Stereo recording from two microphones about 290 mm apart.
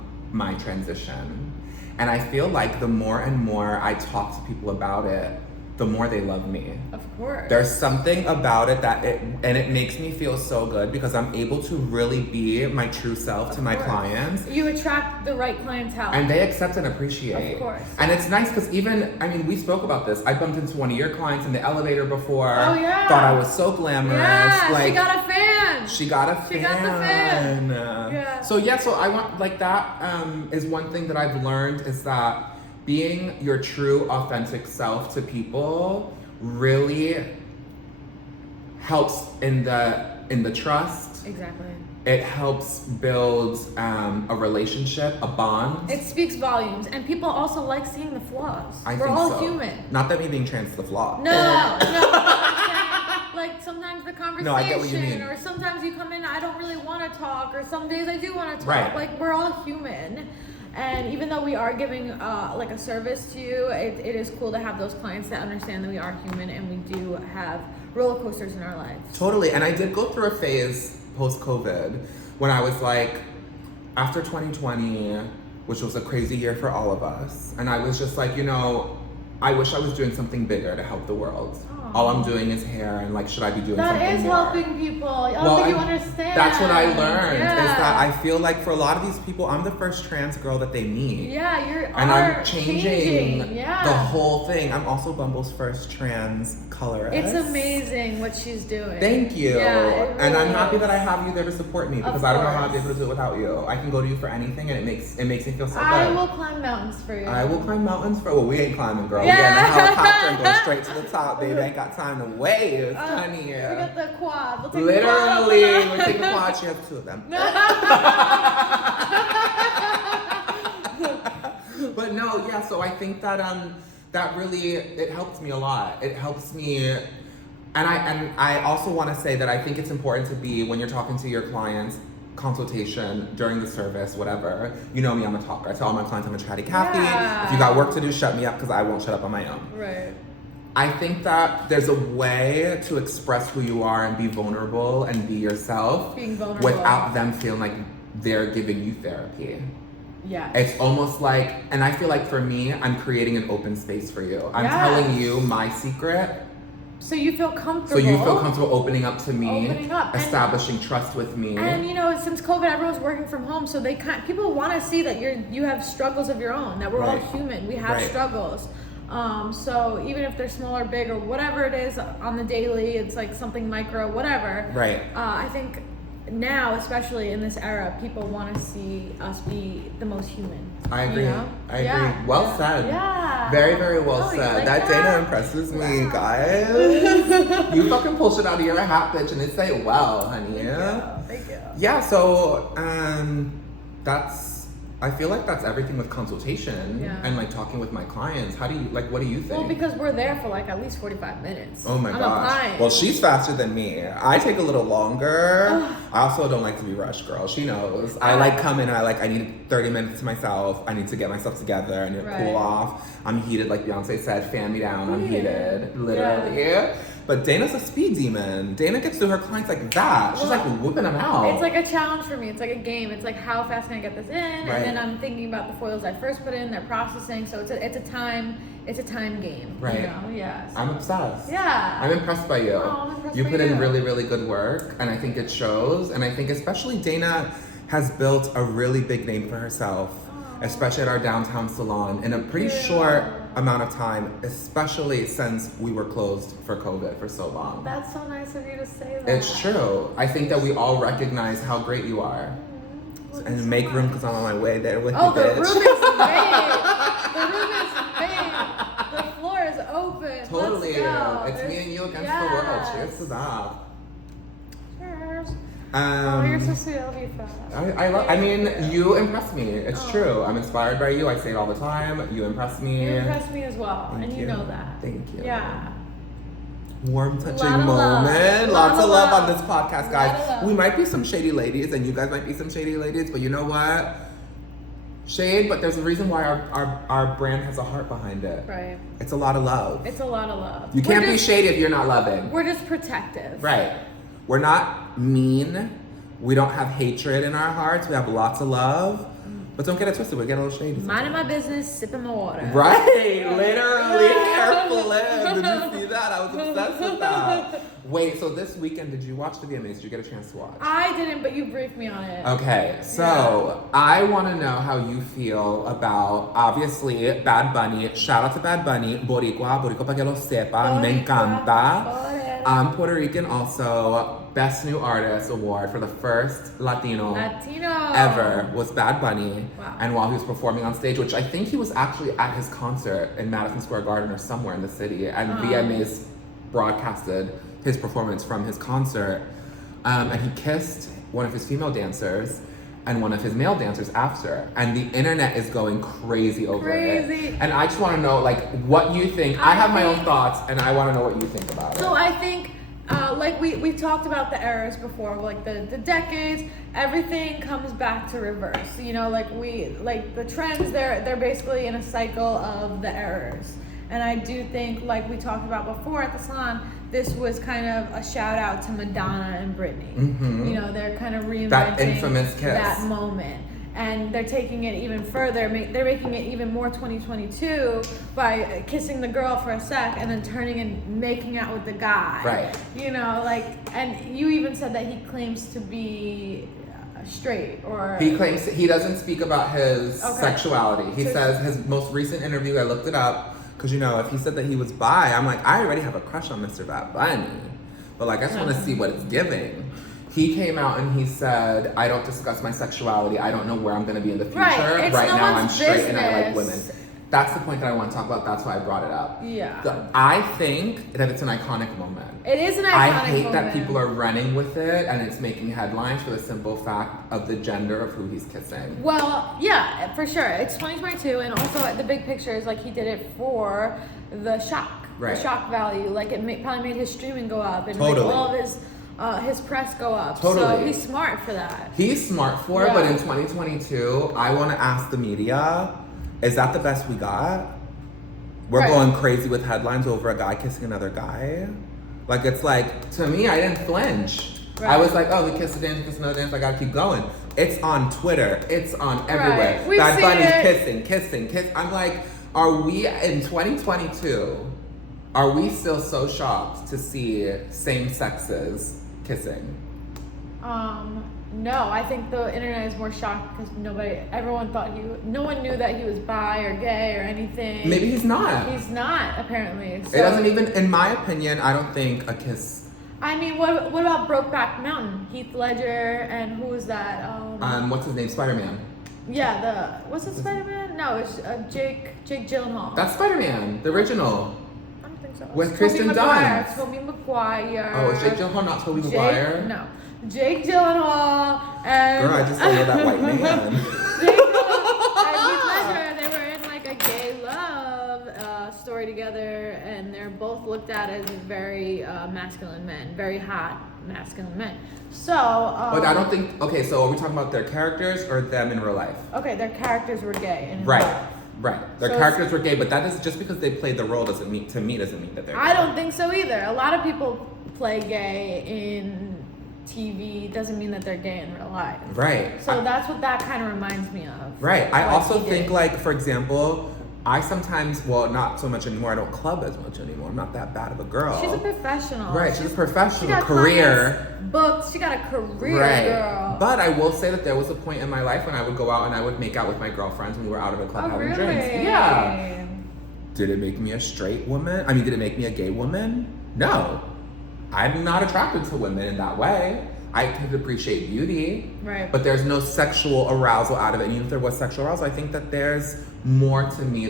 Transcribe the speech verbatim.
my transition. And I feel like the more and more I talk to people about it, the more they love me. Of course. There's something about it that it, and it makes me feel so good because I'm able to really be my true self of to my course. clients. You attract the right clientele. And they accept and appreciate. Of course. And it's nice because even, I mean, we spoke about this. I bumped into one of your clients in the elevator before. Oh, yeah. Thought I was so glamorous. Yeah, like, she got a fan. She got a fan. She got the fan. Yeah. So, yeah, so I want, like, that um, is one thing that I've learned is that being your true, authentic self to people really helps in the in the trust. Exactly. It helps build um, a relationship, a bond. It speaks volumes, and people also like seeing the flaws. I We're think all so. human. Not that me being trans is the flaw. No, no. Like sometimes the conversation, no, I get what you mean. Or sometimes you come in, I don't really want to talk, or some days I do want to talk. Right. Like we're all human. And even though we are giving uh, like a service to you, it, it is cool to have those clients that understand that we are human and we do have roller coasters in our lives. Totally. And I did go through a phase post-COVID when I was like, after twenty twenty, which was a crazy year for all of us, and I was just like, you know, I wish I was doing something bigger to help the world. Aww. All I'm doing is hair, and like, should I be doing that something more? That is helping people. I don't well, think you I, understand. That's what I learned, yeah. is that I feel like for a lot of these people, I'm the first trans girl that they meet. Yeah, you're And I'm changing, changing. Yeah. the whole thing. I'm also Bumble's first trans colorist. It's amazing what she's doing. Thank you. Yeah, it really and I'm is. happy that I have you there to support me, because I don't know how I'd be able to do it without you. I can go to you for anything, and it makes it makes me feel so good. I will climb mountains for you. I will climb mountains for Well, we ain't climbing, girl. Yeah. We get in a helicopter and go straight to the top, baby. I ain't got time to wave, uh, honey. We got the quad. We'll take Literally, the quad. we'll take the quad. She has two of them. But no, yeah. So I think that um that really it helps me a lot. It helps me, and I and I also want to say that I think it's important to be when you're talking to your clients. Consultation during the service, whatever. You know me, I'm a talker. I tell all my clients I'm a chatty Cathy. Yeah. If you got work to do, shut me up, because I won't shut up on my own. Right. I think that there's a way to express who you are and be vulnerable and be yourself Being vulnerable. without them feeling like they're giving you therapy. Yeah. It's almost like, and I feel like for me, I'm creating an open space for you. I'm yes. telling you my secret. So you feel comfortable. So you feel comfortable opening up to me, opening up. establishing and, trust with me. And you know, since COVID, everyone's working from home, so they can't, people want to see that you're you have struggles of your own, that we're right. all human. We have right. struggles. Um, so even if they're small or big or whatever it is on the daily, it's like something micro, whatever. Right. Uh, I think now, especially in this era, people want to see us be the most human. I agree. You know? I agree. Yeah. Well yeah. said. Yeah. Very, very well oh, said. Like that, that Dana impresses me, wow. guys. You fucking pull shit out of your hat, bitch, and it say well, honey. Thank yeah. you. Thank you. Yeah. So, um, that's. I feel like that's everything with consultation yeah. and like talking with my clients. How do you like? What do you think? Well, because we're there for like at least forty-five minutes. Oh my gosh. Well, she's faster than me. I take a little longer. I also don't like to be rushed, girl. She knows. I like come in and I like I need thirty minutes to myself. I need to get myself together. I need to right. cool off. I'm heated, like Beyonce said. Fan me down. I'm heated, literally. Yeah. But Dana's a speed demon. Dana gets to her clients like that. She's well, like whooping them out. It's like a challenge for me. It's like a game. It's like how fast can I get this in? Right. And then I'm thinking about the foils I first put in. They're processing. So it's a it's a time it's a time game. Right. You know? Yeah. So. I'm obsessed. Yeah. I'm impressed by you. Oh, I'm impressed you by put you. in really really good work, and I think it shows. And I think especially Dana has built a really big name for herself, oh. especially at our downtown salon in a pretty yeah. short amount of time, especially since we were closed for COVID for so long. That's so nice of you to say that. It's true. I think that we all recognize how great you are. Mm-hmm. Well, and so make nice. room because I'm on my way there with oh, you, bitch. Oh, the room is made. The room is made. The floor is open. Totally. Let's go. It's There's, me and you against yes. the world. Cheers to that. Cheers. Um, oh, you're so sweet. I love you fast. I, I, love, I mean, you impress me. It's oh. true. I'm inspired by you. I say it all the time. You impress me. You impress me as well. Thank and you. you know that. Thank you. Yeah. Warm, touching moment. Love. Lots of love. love on this podcast, guys. We might be some shady ladies, and you guys might be some shady ladies, but you know what? Shade, but there's a reason why our, our, our brand has a heart behind it. Right. It's a lot of love. It's a lot of love. You can't just, be shady if you're not loving. We're just protective. Right. We're not mean. We don't have hatred in our hearts. We have lots of love. But don't get it twisted. We get a little shady. Minding my business, sipping my water. Right. Literally. Hair flip. Did you see that? I was obsessed with that. Wait, so this weekend, did you watch the V M As? Did you get a chance to watch? I didn't, but you briefed me on it. Okay. So yeah. I want to know how you feel about, obviously, Bad Bunny. Shout out to Bad Bunny. Boricua. Boricua para que lo sepa. Me encanta. I'm Puerto Rican also. Best New Artist Award for the first Latino, Latino. ever was Bad Bunny. Wow. And while he was performing on stage, which I think he was actually at his concert in Madison Square Garden or somewhere in the city, and um. V M As broadcasted his performance from his concert. Um, and he kissed one of his female dancers and one of his male dancers after. And the internet is going crazy over crazy. it. And I just want to know, like, what you think. I, I have think, my own thoughts, and I want to know what you think about so it. So I think... Uh, like we, we've talked about the eras before, like the, the decades, everything comes back to reverse. You know, like we like the trends, they're they're basically in a cycle of the eras. And I do think, like we talked about before at the salon, this was kind of a shout out to Madonna and Britney. Mm-hmm. You know, they're kind of reinventing that infamous kiss. That moment. And they're taking it even further. They're making it even more twenty twenty-two by kissing the girl for a sec and then turning and making out with the guy. Right. You know, like, and you even said that he claims to be straight or... He claims, he doesn't speak about his okay. sexuality. He so, says his most recent interview, I looked it up, because, you know, if he said that he was bi, I'm like, I already have a crush on Mister Bad Bunny. But, like, I just want to see what it's giving. He came out and he said, I don't discuss my sexuality. I don't know where I'm going to be in the future. Right, right no now, I'm straight business. And I like women. That's the point that I want to talk about. That's why I brought it up. Yeah. The, I think that it's an iconic moment. It is an iconic moment. I hate moment. that people are running with it and it's making headlines for the simple fact of the gender of who he's kissing. Well, yeah, for sure. It's twenty twenty-two, and also the big picture is like he did it for the shock. Right. The shock value. Like it may, probably made his streaming go up and totally. Like all of his... Uh, his press go up. Totally. So he's smart for that. He's smart for yeah. it, but in twenty twenty-two, I want to ask the media, is that the best we got? We're right. going crazy with headlines over a guy kissing another guy. Like, it's like, to me, I didn't flinch. Right. I was like, oh, we kissed a dance, we kissed another dance, I gotta keep going. It's on Twitter. It's on everywhere. Right. Bad Bunny's it. kissing, kissing, kissing. I'm like, are we, in twenty twenty-two, are we still so shocked to see same sexes kissing? Um, no, I think the internet is more shocked because nobody, everyone thought he, no one knew that he was bi or gay or anything. Maybe he's not. He's not, apparently. So, it doesn't even, in my opinion, I don't think a kiss. I mean, what what about Brokeback Mountain? Heath Ledger and who was that? Um, um what's his name? Spider-Man. Yeah, the, was it Spider-Man? No, it's uh, Jake, Jake Gyllenhaal. That's Spider-Man, the original. So. With Kristen Dunst. Tobey Maguire. Oh, is Jake Gyllenhaal not Tobey Maguire? No. Jake Gyllenhaal and... Girl, I just don't know that white man. Jake Gyllenhaal and Heath Ledger, they were in like a gay love uh, story together, and they're both looked at as very uh, masculine men, very hot masculine men. So... Um, but I don't think... Okay, so are we talking about their characters or them in real life? Okay, their characters were gay in right. real life. Right. Their so characters were gay, but that is just because they played the role doesn't mean, to me, doesn't mean that they're gay. I don't think so either. A lot of people play gay in T V, doesn't mean that they're gay in real life. Right. So I, that's what that kind of reminds me of. Right. I also think, like, for example, I sometimes, well, not so much anymore. I don't club as much anymore. I'm not that bad of a girl. She's a professional. Right. She's, she's a professional. She got career. Books. She got a career, right. girl. But I will say that there was a point in my life when I would go out and I would make out with my girlfriends when we were out of a club oh, having really? drinks. Yeah. Did it make me a straight woman? I mean, did it make me a gay woman? No. I'm not attracted to women in that way. I could appreciate beauty, right? But there's no sexual arousal out of it. And even if there was sexual arousal, I think that there's more to me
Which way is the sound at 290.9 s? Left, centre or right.
Centre.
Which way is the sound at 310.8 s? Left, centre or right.
Centre.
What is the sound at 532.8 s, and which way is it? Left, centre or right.
Speech, centre.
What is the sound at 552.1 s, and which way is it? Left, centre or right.
A man's voice, centre.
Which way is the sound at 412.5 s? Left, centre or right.
Centre.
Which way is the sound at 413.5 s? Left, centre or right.
Centre.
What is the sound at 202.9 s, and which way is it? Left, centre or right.
A man's voice, centre.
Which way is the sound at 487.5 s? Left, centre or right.
Centre.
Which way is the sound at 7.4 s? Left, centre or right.
Centre.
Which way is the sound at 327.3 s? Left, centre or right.
Centre.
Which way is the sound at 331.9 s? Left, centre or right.
Centre.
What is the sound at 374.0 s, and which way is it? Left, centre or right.
A woman's voice, centre.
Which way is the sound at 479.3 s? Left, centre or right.
Centre.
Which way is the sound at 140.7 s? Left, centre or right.
Centre.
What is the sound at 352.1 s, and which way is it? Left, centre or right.
A woman's voice, centre.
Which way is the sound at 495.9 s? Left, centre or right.
Centre.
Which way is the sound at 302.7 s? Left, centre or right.
Centre.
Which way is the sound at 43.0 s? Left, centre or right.
Centre.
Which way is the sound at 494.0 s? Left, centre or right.
Centre.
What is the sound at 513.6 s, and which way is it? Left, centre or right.
Speech, centre.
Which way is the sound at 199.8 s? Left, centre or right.
Centre.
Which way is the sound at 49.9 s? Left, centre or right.
Centre.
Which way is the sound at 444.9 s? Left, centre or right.
Centre.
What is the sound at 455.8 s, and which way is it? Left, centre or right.
A man's voice, centre.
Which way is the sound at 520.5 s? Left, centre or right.
Centre.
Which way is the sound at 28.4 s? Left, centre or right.
Centre.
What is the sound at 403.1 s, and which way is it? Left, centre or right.
A man's voice, centre.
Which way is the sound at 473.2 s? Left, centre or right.
Centre.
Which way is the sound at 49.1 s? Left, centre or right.
Centre.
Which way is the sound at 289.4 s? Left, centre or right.
Centre.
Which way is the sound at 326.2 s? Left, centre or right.
Centre.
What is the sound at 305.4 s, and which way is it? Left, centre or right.
A woman's voice, centre.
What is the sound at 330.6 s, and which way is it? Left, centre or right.
Speech, centre.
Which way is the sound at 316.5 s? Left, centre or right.
Centre.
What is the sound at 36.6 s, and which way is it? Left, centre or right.
Speech, centre.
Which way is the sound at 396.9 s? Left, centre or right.
Centre.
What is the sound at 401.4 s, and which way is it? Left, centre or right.
A man's voice, centre.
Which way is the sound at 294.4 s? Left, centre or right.
Centre.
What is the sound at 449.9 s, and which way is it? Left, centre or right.
A man's voice, centre.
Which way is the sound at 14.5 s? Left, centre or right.
Centre.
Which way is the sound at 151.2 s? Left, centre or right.
Centre.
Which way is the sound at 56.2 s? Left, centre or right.
Centre.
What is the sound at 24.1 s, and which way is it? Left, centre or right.
A woman's voice, centre.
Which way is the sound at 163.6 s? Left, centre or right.
Centre.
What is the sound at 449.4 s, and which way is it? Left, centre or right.
A woman's voice, centre.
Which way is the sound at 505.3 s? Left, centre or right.
Centre.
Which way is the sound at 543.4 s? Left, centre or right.
Centre.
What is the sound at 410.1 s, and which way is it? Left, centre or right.
A man's voice, centre.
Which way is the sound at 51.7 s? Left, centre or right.
Centre.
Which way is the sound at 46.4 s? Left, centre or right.
Centre.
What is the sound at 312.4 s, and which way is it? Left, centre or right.
A man's voice, centre.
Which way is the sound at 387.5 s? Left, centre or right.
Centre.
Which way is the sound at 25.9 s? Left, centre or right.
Centre.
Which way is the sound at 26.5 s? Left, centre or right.
Centre.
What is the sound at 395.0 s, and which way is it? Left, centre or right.
A man's voice, centre.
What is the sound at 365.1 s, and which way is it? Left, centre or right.
A woman's voice, centre.